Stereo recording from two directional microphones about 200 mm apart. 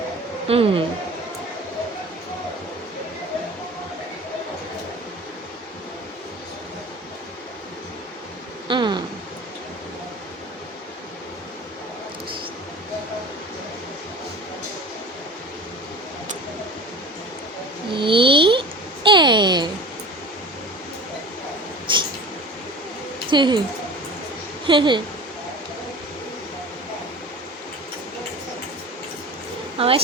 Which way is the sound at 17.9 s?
25° right (ahead or behind).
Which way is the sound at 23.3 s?
25° right (ahead or behind).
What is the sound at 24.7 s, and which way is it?
A woman's voice, 25° right (ahead or behind).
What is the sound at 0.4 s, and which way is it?
Speech, 30° right (ahead or behind).